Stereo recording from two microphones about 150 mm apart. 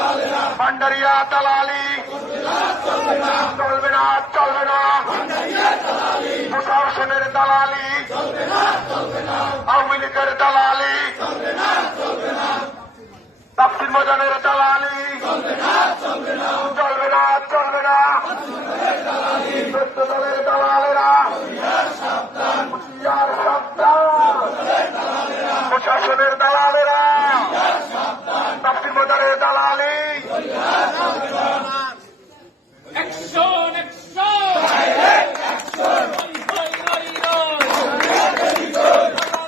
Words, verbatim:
ভান্ডারিয়া দালালি চলবে না চলবে না প্রশাসনের দালালি আওয়ামী লীগের দালালি তাফসীর ময়দানের দালালি চলবে না চলবে না চোদ্দ দলের দালালেরা হুঁশিয়ার সাবধান প্রশাসনের দালালেরা তাফসীর ময়দানের দালালি অ্যাকশন অ্যাকশন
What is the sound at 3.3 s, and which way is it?
Chant, 5° left (ahead or behind).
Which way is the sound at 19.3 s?
20° left (ahead or behind).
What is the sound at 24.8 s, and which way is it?
Chant, 15° left (ahead or behind).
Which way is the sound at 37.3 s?
15° left (ahead or behind).